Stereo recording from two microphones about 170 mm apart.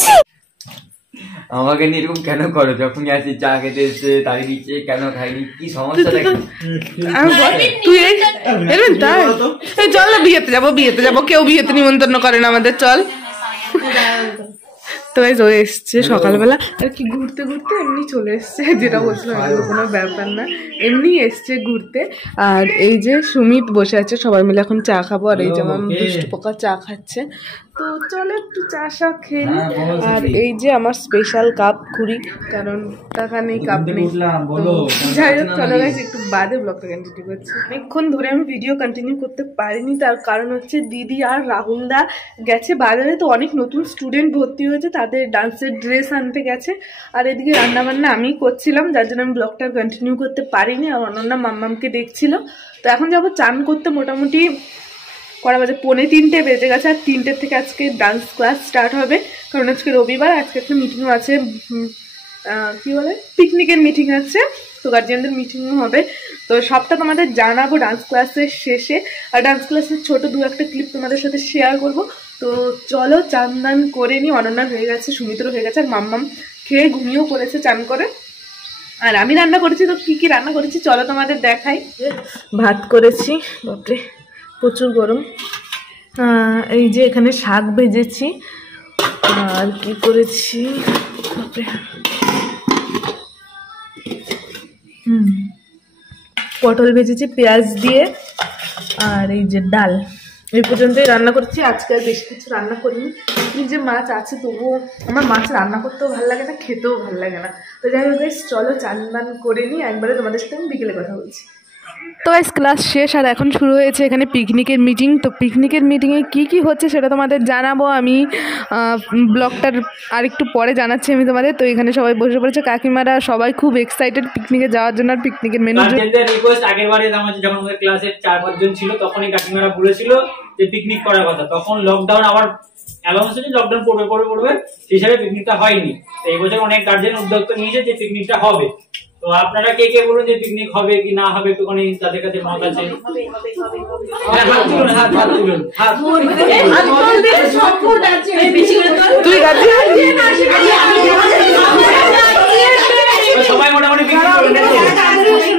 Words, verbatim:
আমাকে নিয়ে এরকম কেন করো? যখন আসি চা খেতে এসে তাড়ি দিচ্ছে, কেন খাইনি? কি সমস্যা? চল না বিয়েতে যাবো, বিয়েতে যাবো। কেউ বিয়েতে নিমন্ত্রণ করে না আমাদের, চল। তো ও এসছে সকালবেলা আর কি ঘুরতে ঘুরতে এমনি চলে এসছে, যেটা বলছিলাম কোনো ব্যাপার না, এমনি এসছে ঘুরতে। আর এই যে সুমিত বসে আছে, সবাই মিলে এখন চা খাবো। আর এই যেমন দুষ্টু পোকা চা খাচ্ছে, তো চলো একটু চা চা খেয়ে। আর এই যে আমার স্পেশাল কাপ খুঁড়ি, কারণ টাকা নেই, কাপ নেই। যাই হোক চলো গাইস, একটু বাদে ব্লগটা কন্টিনিউ করছি। অনেকক্ষণ ধরে আমি ভিডিও কন্টিনিউ করতে পারিনি, তার কারণ হচ্ছে দিদি আর রাহুল দা গেছে বাজারে। তো অনেক নতুন স্টুডেন্ট ভর্তি হয়েছে, তাদের ডান্সের ড্রেস আনতে গেছে। আর এদিকে রান্নাবান্না আমি করছিলাম, যার জন্য আমি ব্লগটা কন্টিনিউ করতে পারিনি। আর অনন্যা মাম্মামকে দেখছিল। তো এখন যাবো চান করতে, মোটামুটি কটা বাজে, পৌনে তিনটে বেজে গেছে। আর তিনটের থেকে আজকে ডান্স ক্লাস স্টার্ট হবে, কারণ আজকে রবিবার। আজকে একটা মিটিংও আছে, কি বলে পিকনিকের মিটিং আছে, তো গার্জিয়ানদের মিটিংও হবে। তো সবটা তোমাদের জানাবো ডান্স ক্লাসের শেষে। আর ডান্স ক্লাসের ছোট দু একটা ক্লিপ তোমাদের সাথে শেয়ার করবো। তো চলো চান দান করে নিই। অনন্যার হয়ে গেছে, সুমিতেরও হয়ে গেছে, আর মাম্মাম খেয়ে ঘুমিয়েও পড়েছে চান করে। আর আমি রান্না করেছি, তো কি কি রান্না করেছি চলো তোমাদের দেখাই। ভাত করেছি, বাপরে প্রচুর গরম। এই যে এখানে শাক ভেজেছি। আর কি করেছি, হুম পটল ভেজেছি পেঁয়াজ দিয়ে। আর এই যে ডাল, এই পর্যন্তই রান্না করেছি। আজকে আর বেশি কিছু রান্না করিনি। এই যে মাছ আছে, তবুও আমার মাছ রান্না করতেও ভালো লাগে না, খেতেও ভালো লাগে না। তো যাই হোক বেশ চলো চান দান করে নিই, একবারে তোমাদের সাথে আমি বিকেলে কথা বলছি। তো গাইস ক্লাস শেষ, আর এখন শুরু হয়েছে এখানে পিকনিকের মিটিং। তো পিকনিকের মিটিংয়ে কি কি হচ্ছে সেটা তোমাদের জানাবো আমি ব্লগটার আর একটু পরে জানাচ্ছি আমি তোমাদের। তো এখানে সবাই বসে পড়েছে, কাকিমারা সবাই খুব এক্সাইটেড পিকনিকে যাওয়ার জন্য। আর পিকনিকের মেনু রিকোয়েস্ট আগের বারে আমাদের যখন আমাদের ক্লাসে চার পাঁচজন ছিল, তখনই কাকিমারা বলেছিল যে পিকনিক করার কথা। তখন লকডাউন আবার অ্যালাউন্স হচ্ছে, লকডাউন পড়বে পড়বে পড়বে সেই হিসাবে পিকনিকটা হয়নি। তো এই বছর অনেক গার্জেন উদ্যোগ নিয়েছে যে পিকনিকটা হবে। তো আপনারা কে কে বলুন যে পিকনিক হবে কি না হবে, একটুখানি তাদের কাছে মত আছে। সবাই মোটামুটি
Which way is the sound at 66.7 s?
5° right (ahead or behind).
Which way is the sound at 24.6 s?
5° right (ahead or behind).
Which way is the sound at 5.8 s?
Centre (ahead or behind).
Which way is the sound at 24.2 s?
20° right (ahead or behind).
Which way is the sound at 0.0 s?
Centre (ahead or behind).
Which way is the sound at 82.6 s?
10° left (ahead or behind).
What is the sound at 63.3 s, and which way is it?
Speech, 5° right (ahead or behind).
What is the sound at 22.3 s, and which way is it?
Speech, 15° left (ahead or behind).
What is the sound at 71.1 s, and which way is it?
Speech, 10° right (ahead or behind).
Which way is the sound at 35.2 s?
5° right (ahead or behind).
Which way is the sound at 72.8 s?
10° right (ahead or behind).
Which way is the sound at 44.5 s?
10° right (ahead or behind).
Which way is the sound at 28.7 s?
10° right (ahead or behind).